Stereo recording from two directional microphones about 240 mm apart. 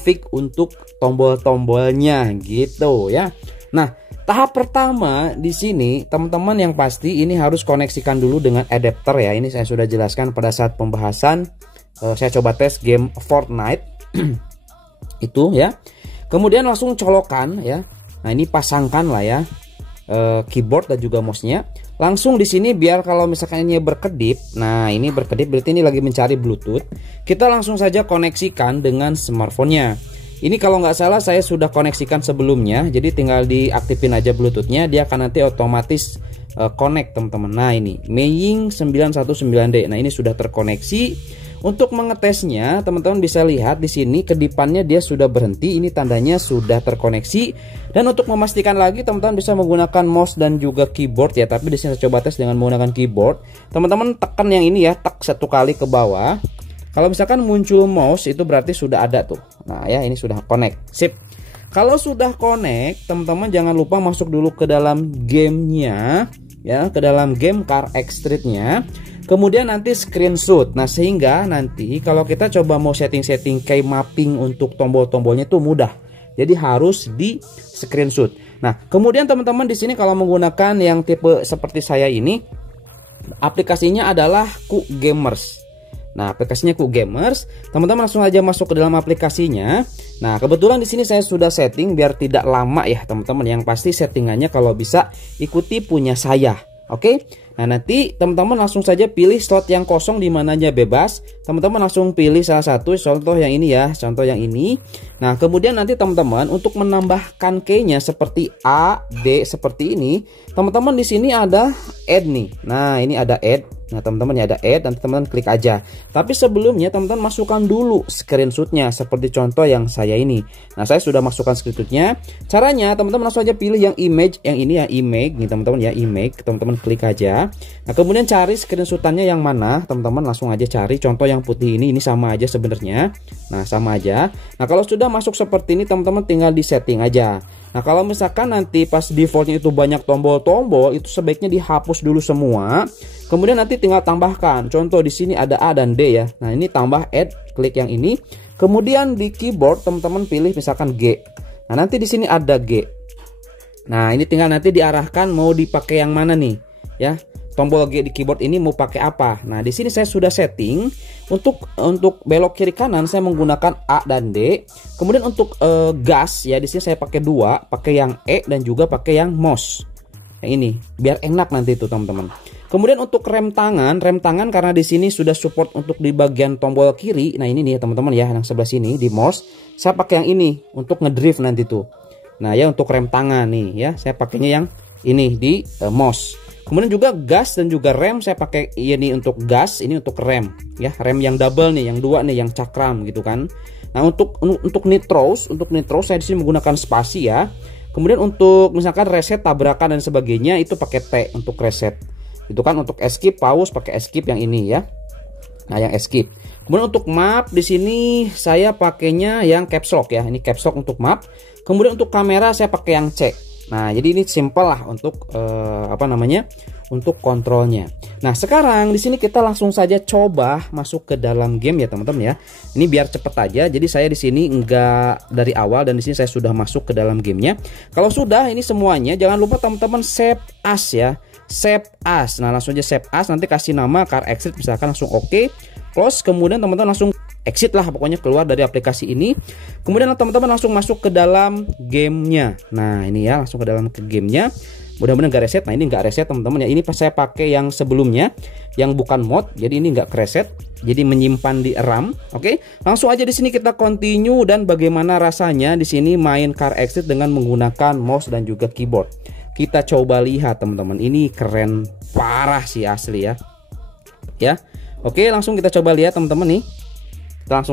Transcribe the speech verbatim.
fix untuk tombol-tombolnya gitu ya. Nah, tahap pertama di sini teman-teman yang pasti ini harus koneksikan dulu dengan adapter ya. Ini saya sudah jelaskan pada saat pembahasan uh, saya coba tes game Fortnite itu ya. Kemudian langsung colokan ya. Nah, ini pasangkan lah ya uh, keyboard dan juga mouse-nya. Langsung di sini biar kalau misalkan ini berkedip, nah ini berkedip berarti ini lagi mencari Bluetooth. Kita langsung saja koneksikan dengan smartphone-nya. Ini kalau nggak salah saya sudah koneksikan sebelumnya, jadi tinggal diaktifin aja Bluetooth-nya, dia akan nanti otomatis uh, connect teman-teman. Nah ini Meying sembilan satu sembilan D. Nah ini sudah terkoneksi. Untuk mengetesnya teman-teman bisa lihat di sini kedipannya dia sudah berhenti, ini tandanya sudah terkoneksi. Dan untuk memastikan lagi teman-teman bisa menggunakan mouse dan juga keyboard ya, tapi di sini saya coba tes dengan menggunakan keyboard. Teman-teman tekan yang ini ya, tak satu kali ke bawah. Kalau misalkan muncul mouse itu berarti sudah ada tuh. Nah ya ini sudah connect. Sip. Kalau sudah connect teman-teman jangan lupa masuk dulu ke dalam gamenya ya, ke dalam game Car Extreme-nya. Kemudian nanti screenshot. Nah sehingga nanti kalau kita coba mau setting-setting kayak mapping untuk tombol-tombolnya itu mudah. Jadi harus di screenshot. Nah kemudian teman-teman di sini kalau menggunakan yang tipe seperti saya ini, aplikasinya adalah QGamers. Nah aplikasinya QGamers. Teman-teman langsung aja masuk ke dalam aplikasinya. Nah kebetulan di sini saya sudah setting biar tidak lama ya teman-teman. Yang pasti settingannya kalau bisa ikuti punya saya. Oke. Nah nanti teman-teman langsung saja pilih slot yang kosong di mananya bebas. Teman-teman langsung pilih salah satu, contoh yang ini ya, contoh yang ini. Nah kemudian nanti teman-teman untuk menambahkan key-nya seperti A, D seperti ini, teman-teman di sini ada add nih. Nah ini ada add. Nah teman-teman ya ada add, nanti teman-teman klik aja. Tapi sebelumnya teman-teman masukkan dulu screenshotnya seperti contoh yang saya ini. Nah saya sudah masukkan screenshotnya. Caranya teman-teman langsung aja pilih yang image, yang ini ya image nih teman-teman ya image. Teman-teman klik aja. Nah kemudian cari screenshotannya yang mana, teman-teman langsung aja cari. Contoh yang putih ini, ini sama aja sebenarnya. Nah sama aja. Nah kalau sudah masuk seperti ini teman-teman tinggal di setting aja. Nah kalau misalkan nanti pas defaultnya itu banyak tombol-tombol, itu sebaiknya dihapus dulu semua. Kemudian nanti tinggal tambahkan. Contoh di sini ada A dan D ya. Nah ini tambah add, klik yang ini. Kemudian di keyboard teman-teman pilih misalkan G. Nah nanti di sini ada G. Nah ini tinggal nanti diarahkan mau dipakai yang mana nih ya. Tombol G di keyboard ini mau pakai apa? Nah di sini saya sudah setting untuk untuk belok kiri kanan saya menggunakan A dan D. Kemudian untuk uh, gas ya di sini saya pakai dua, pakai yang E dan juga pakai yang mouse. Yang ini biar enak nanti itu teman-teman. Kemudian untuk rem tangan, rem tangan karena di sini sudah support untuk di bagian tombol kiri. Nah ini nih teman-teman ya, yang sebelah sini di mouse saya pakai yang ini untuk ngedrift nanti tuh. Nah ya untuk rem tangan nih ya, saya pakainya yang ini di uh, mouse. Kemudian juga gas dan juga rem saya pakai ini untuk gas, ini untuk rem ya, rem yang double nih, yang dua nih, yang cakram gitu kan. Nah untuk untuk nitros, untuk nitros saya di sini menggunakan spasi ya. Kemudian untuk misalkan reset, tabrakan dan sebagainya itu pakai T untuk reset. Itu kan untuk escape, pause pakai escape yang ini ya. Nah yang escape. Kemudian untuk map di sini saya pakainya yang caps lock ya. Ini caps lock untuk map. Kemudian untuk kamera saya pakai yang C. Nah jadi ini simple lah untuk uh, apa namanya, untuk kontrolnya. Nah sekarang di sini kita langsung saja coba masuk ke dalam game ya teman-teman ya. Ini biar cepet aja. Jadi saya di sini enggak dari awal dan di sini saya sudah masuk ke dalam gamenya. Kalau sudah ini semuanya jangan lupa teman-teman save as ya. Save as. Nah langsung aja save as, nanti kasih nama Car Exit misalkan, langsung oke okay. Close, kemudian teman-teman langsung exit lah pokoknya, keluar dari aplikasi ini. Kemudian teman-teman langsung masuk ke dalam gamenya. Nah ini ya langsung ke dalam ke gamenya. Mudah-mudahan nggak reset. Nah ini nggak reset teman-teman ya. Ini pas saya pakai yang sebelumnya yang bukan mod, jadi ini nggak reset. Jadi menyimpan di RAM. Oke, okay? Langsung aja di sini kita continue dan bagaimana rasanya di sini main Car Exit dengan menggunakan mouse dan juga keyboard. Kita coba lihat teman-teman. Ini keren parah sih asli ya. Ya. Oke, langsung kita coba lihat teman-teman nih. Kita langsung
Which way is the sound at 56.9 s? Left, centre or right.
Left.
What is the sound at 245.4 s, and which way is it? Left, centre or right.
Speech, left.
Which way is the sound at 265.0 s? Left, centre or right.
Left.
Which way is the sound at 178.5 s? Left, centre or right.
Centre.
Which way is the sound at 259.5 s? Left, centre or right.
Left.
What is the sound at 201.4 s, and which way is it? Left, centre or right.
Speech, left.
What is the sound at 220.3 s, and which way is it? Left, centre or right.
Speech, centre.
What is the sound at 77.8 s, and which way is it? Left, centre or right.
Speech, centre.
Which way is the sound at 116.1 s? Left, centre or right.
Left.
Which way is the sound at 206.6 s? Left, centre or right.
Left.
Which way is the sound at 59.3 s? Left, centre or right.
Centre.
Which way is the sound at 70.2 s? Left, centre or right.
Centre.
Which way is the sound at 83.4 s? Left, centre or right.
Left.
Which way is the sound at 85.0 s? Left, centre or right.
Centre.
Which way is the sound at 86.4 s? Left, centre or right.
Left.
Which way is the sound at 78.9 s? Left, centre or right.
Left.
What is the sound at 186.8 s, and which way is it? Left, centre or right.
Speech, left.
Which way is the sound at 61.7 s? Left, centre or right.
Left.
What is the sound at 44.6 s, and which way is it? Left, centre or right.
Speech, centre.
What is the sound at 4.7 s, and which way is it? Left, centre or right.
Speech, centre.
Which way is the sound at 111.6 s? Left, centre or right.
Centre.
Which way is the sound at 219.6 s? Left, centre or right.
Right.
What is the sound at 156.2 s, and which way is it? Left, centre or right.
Speech, left.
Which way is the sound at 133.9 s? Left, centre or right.
Left.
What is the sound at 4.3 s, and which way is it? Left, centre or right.
A woman's voice, centre.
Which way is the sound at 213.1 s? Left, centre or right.
Centre.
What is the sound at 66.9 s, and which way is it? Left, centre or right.
Speech, left.